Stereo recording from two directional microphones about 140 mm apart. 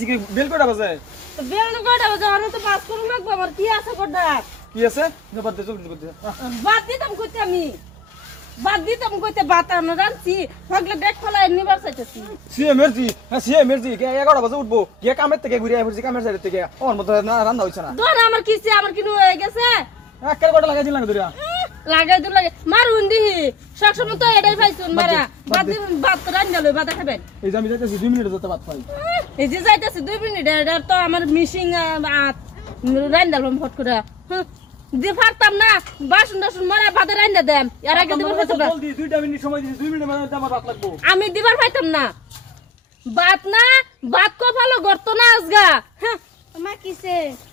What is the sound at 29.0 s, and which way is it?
A woman's voice, 15° right (ahead or behind).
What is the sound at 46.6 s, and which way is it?
Speech, 5° right (ahead or behind).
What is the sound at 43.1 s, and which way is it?
A woman's voice, 20° right (ahead or behind).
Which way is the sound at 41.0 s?
15° right (ahead or behind).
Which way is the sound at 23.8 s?
25° right (ahead or behind).